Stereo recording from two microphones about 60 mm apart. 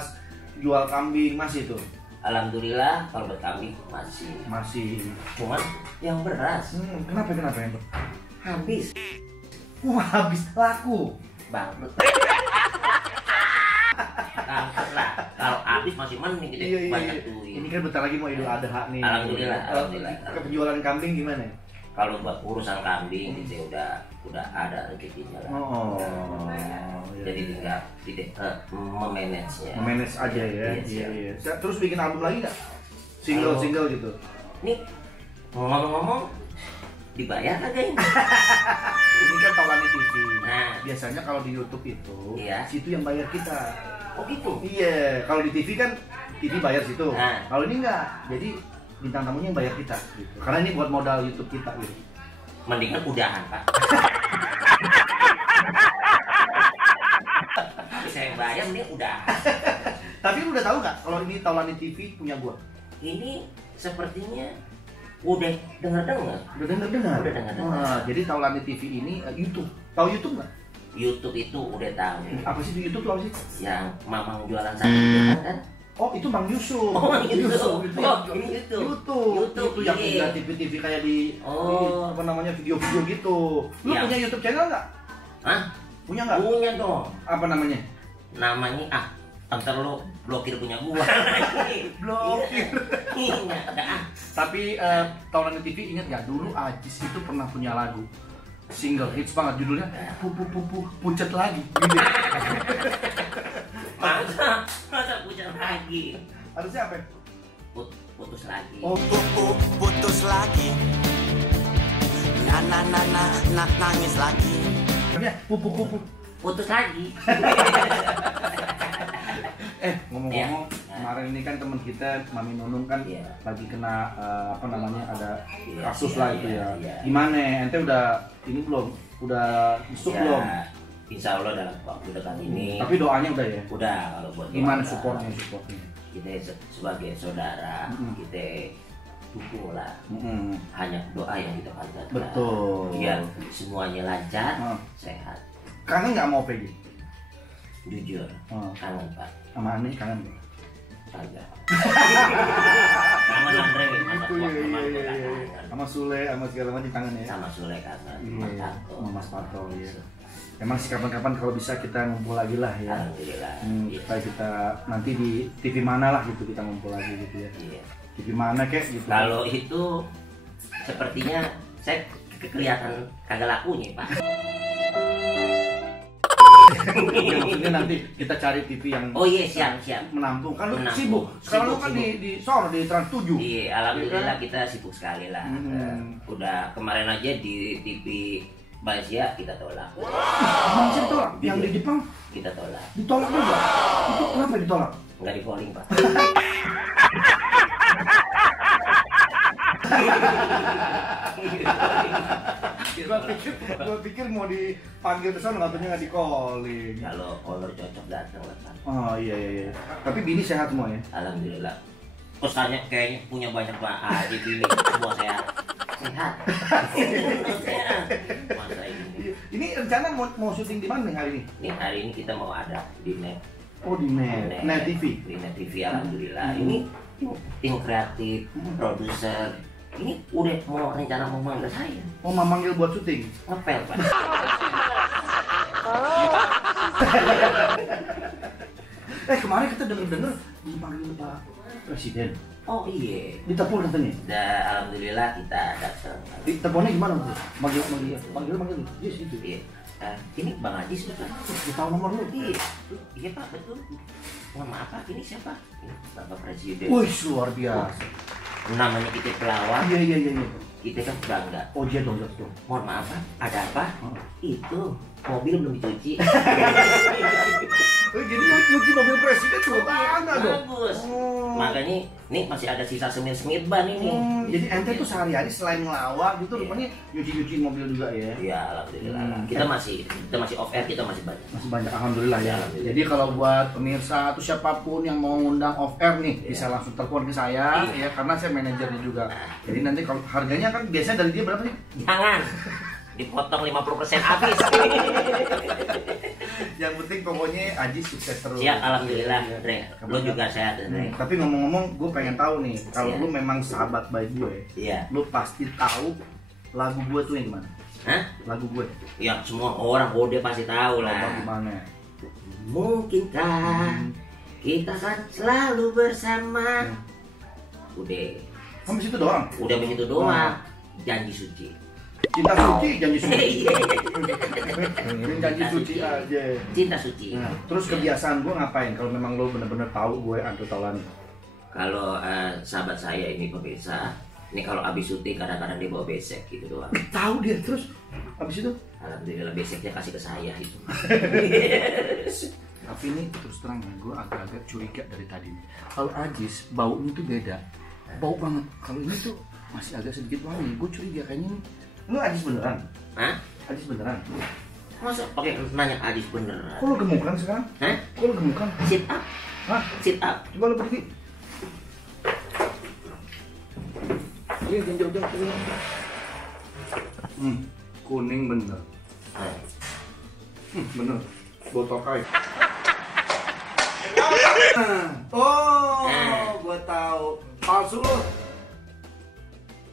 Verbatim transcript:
jual kambing masih tuh? Alhamdulillah kalau buat kambing masih. Masih. Cuman yang beras. Hmm, kenapa kenapa yang beras? Habis. Wah, habis laku. Bangkrut. Bangkrut lah. Kalau habis masih mending gitu. Iya, iya, banyak iya. Tuh. Ini kan bentar lagi mau Idul Adha nih. Alhamdulillah. Alhamdulillah. Penjualan kambing gimana? Kalau buat urusan kambing hmm. gitu udah udah ada rezekinya lah. Oh. Nah, jadi tinggal tidak uh, memanage-nya. Memanage aja ya. Iya, iya. Terus bikin album lagi nggak? Single-single gitu. Nih ngomong-ngomong dibayar aja ini. Ini kan Taulani T V. Nah, biasanya kalau di YouTube itu, iya. Situ yang bayar kita. Oh gitu? Iya. Kalau di T V kan T V bayar situ. Nah. Kalau ini enggak. Jadi bintang tamunya yang bayar kita gitu. Karena ini buat modal YouTube kita gitu. Mendingan udahan, Pak. Saya bayar ini udah. Tapi lu udah tahu nggak kalau ini Taulani T V punya gua? Ini sepertinya udah dengar-dengar. Udah dengar-dengar. Udah dengar-dengar. Nah, jadi Taulani T V ini uh, YouTube. Tahu YouTube nggak? YouTube itu udah tahu. Apa sih di YouTube tuh apa sih? Yang mamang jualan sate kan? Oh, itu Bang Yusuf. Oh, Yusuf. Yusuf. Itu oh, yang YouTube. YouTube. YouTube. Itu yang punya T V-T V kayak di, oh. di apa namanya video-video gitu. Lu ya. Punya YouTube channel nggak? Hah? Punya nggak? Punya dong. Apa namanya? Namanya ah, ntar lo blokir punya gua. Blokir. Iya. Tapi uh, Taulani T V ingat nggak dulu Ajis itu pernah punya lagu single hits banget judulnya Pupu Pupu Pucat Lagi. Masa masa pucat lagi. Harusnya apa? Put, putus lagi. Oh, putus lagi. Na na na na na nangis lagi. Ya, pupu pupu putus lagi. Eh, ngomong-ngomong, ya. Kemarin ini kan teman kita Mami Nunung kan ya. Lagi kena uh, apa namanya ada ya, kasus ya, lah itu ya. ya. Gimana? Ente udah ini belum? Udah besuk ya. Belum? Insya Allah dalam waktu dekat ini. Tapi doanya udah ya? Udah kalau buat gimana supportnya supportnya? Kita sebagai saudara, mm-hmm. kita dukung lah. Mm-hmm. Hanya doa yang kita panjatkan. Betul. Biar semuanya lancar, mm. sehat. Kangen nggak mau pergi? Jujur, mm. kangen Pak. Sama Ani kangen nggak? Kagak. Sama Andre, gitu, iya, iya, iya. Sama Sule, sama segala macam kangen ya? Sama Sule kangen, iya, sama Mas Pato ya. Emang sih kapan-kapan kalau bisa kita ngumpul lagi lah ya. Alhamdulillah. Hmm, kita kita nanti di T V mana lah gitu kita ngumpul lagi gitu ya. Iya. T V mana kek gitu. Kalau itu sepertinya saya ke kelihatan kagak lakunya Pak. Ya, maksudnya nanti kita cari T V yang oh iya siap siap menampung kan lu sibuk. Sekarang lu kan di di Sor di Trans tujuh. Iya, alhamdulillah ya, kita sibuk sekali lah. Hmm. Udah kemarin aja di T V Malaysia kita tolak. Malaysia tolak? Yang di Jepang? Kita tolak. Ditolak juga? Itu kenapa ditolak? Enggak di calling Pak. Gua pikir, gua pikir mau dipanggil ke sana, katanya nggak di calling. Kalau owner cocok Oh iya iya iya. Tapi bini sehat semua ya? Alhamdulillah. Pesannya kayaknya punya banyak lah aja bini semua sehat. Sehat. Sehat. Masa ini. Ini rencana mau mau syuting di mana nih hari ini? Nih hari ini kita mau ada di Net. Oh di Net. Net T V. Di Net T V alhamdulillah. Hmm. Ini tim kreatif, hmm. produser. Ini udah mau rencana mau manggil saya. Oh mau manggil buat syuting? Ngepel Pak. Eh kemarin kita denger-denger dipanggil Pak Presiden. Oh iya. Ditelepon katanya. Dan alhamdulillah kita datang. Diteleponnya gimana tuh? Manggil manggil manggil manggil. Yes itu. Iya. Uh, ini Bang Haji sebetulnya. Kita tahu nomor lu. Iya. Iya Pak betul. Mohon maaf Pak, ini siapa? Ini Bapak Presiden. Wih luar biasa. Namanya kita pelawak. Iya iya iya. Kita kan bangga. Oh iya dong dong. Mohon maaf Pak, ada apa? Oh. Itu mobil belum dicuci. Jadi nyuci mobil presiden tuh bangga dong. Bagus. Oh. Makanya nih masih ada sisa semir-semir ban ini. Hmm, jadi ente tuh sehari-hari selain ngelawak gitu, rupanya nyuci-nyuciin mobil juga ya? Iya alhamdulillah. Hmm. Kita masih kita masih off air, kita masih banyak. Masih banyak alhamdulillah ya. Alhamdulillah. Jadi kalau buat pemirsa atau siapapun yang mau ngundang off air nih, yeah. bisa langsung telepon ke saya yeah. ya karena saya manajernya juga. Nah. Jadi nanti kalau harganya kan biasanya dari dia berapa sih? Jangan. Dipotong lima puluh persen habis. Yang penting pokoknya Aji sukses terus. Siap, alhamdulillah. Dre, lo juga sehat, Dre. Hmm, tapi ngomong-ngomong, gue pengen tahu nih, kalau lu memang sahabat baik gue, iya. lu pasti tahu lagu gue tuh yang gimana? Hah? Lagu gue? Ya, semua orang Bode pasti tahu lah. Oh, gimana? Mungkinkah hmm. kita kan selalu bersama? Hmm. Udah. Kamu situ doang? Udah begitu doang. Hmm. Janji suci. Cinta suci, janji suci. Janji suci aja. Cinta suci. Nah, terus kebiasaan gue ngapain? Kalau memang lo bener-bener tahu gue Andrew Taulani. Kalau uh, sahabat saya ini pemirsa, ini kalau abis syuting kadang-kadang dia bawa besek gitu doang. Tahu dia terus abis itu? Alhamdulillah beseknya kasih ke saya itu. Tapi ini terus terang ya, gue agak-agak curiga dari tadi. Kalau Ajis baunya tuh beda, bau banget. Kalau ini tuh masih agak sedikit wangi. Gue curiga kayaknya nih. Lu Ajis beneran? Hah? Ajis beneran? Masa pakai nanya Ajis beneran? Kok lu gemukan sekarang? Hah? Kok lu gemukan? Sit up? Hah? Sit up? Coba lu berdiri. Iya, jangan jauh-jauh. Hmm, kuning bener. Hmm, bener. Botol kai. Oh, gua tahu. Palsu lu.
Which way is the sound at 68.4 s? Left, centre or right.
Centre.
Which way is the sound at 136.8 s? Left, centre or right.
Centre.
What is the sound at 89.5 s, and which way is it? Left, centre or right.
Speech, centre.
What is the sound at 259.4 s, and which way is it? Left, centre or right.
Speech, centre.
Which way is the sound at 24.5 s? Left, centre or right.
Centre.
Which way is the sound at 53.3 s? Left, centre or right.
Centre.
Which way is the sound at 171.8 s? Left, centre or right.
Centre.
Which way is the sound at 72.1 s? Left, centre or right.
Centre.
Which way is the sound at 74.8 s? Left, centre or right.
Centre.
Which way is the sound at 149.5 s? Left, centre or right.
Centre.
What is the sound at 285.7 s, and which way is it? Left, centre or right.
Speech, centre.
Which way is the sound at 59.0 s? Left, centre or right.
Centre.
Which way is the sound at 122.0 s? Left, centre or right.
Centre.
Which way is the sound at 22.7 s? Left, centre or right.
Centre.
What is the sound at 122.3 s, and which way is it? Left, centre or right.
Speech, centre.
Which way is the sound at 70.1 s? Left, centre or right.
Centre.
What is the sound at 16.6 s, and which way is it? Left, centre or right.
A man's voice, centre.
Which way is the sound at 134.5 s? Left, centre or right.
Centre.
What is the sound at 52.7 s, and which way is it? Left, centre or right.
A man's voice, centre.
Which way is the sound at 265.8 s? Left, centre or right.
Centre.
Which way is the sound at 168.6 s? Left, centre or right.
Centre.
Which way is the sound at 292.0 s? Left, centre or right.
Right.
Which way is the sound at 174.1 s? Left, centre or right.
Centre.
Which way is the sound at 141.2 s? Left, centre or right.
Centre.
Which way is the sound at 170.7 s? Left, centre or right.
Centre.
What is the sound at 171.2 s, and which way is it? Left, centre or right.
Speech, centre.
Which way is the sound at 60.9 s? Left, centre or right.
Centre.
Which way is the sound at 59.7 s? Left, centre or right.
Centre.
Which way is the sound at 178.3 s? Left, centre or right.
Centre.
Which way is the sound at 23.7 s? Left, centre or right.
Centre.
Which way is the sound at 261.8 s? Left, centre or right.
Centre.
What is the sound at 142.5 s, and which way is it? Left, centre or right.
Music, centre.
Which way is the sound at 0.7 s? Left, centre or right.
Centre.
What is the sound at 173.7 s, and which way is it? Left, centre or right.
Speech, centre.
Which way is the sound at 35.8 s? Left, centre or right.
Centre.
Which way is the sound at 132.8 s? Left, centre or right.
Centre.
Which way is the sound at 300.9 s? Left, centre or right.
Centre.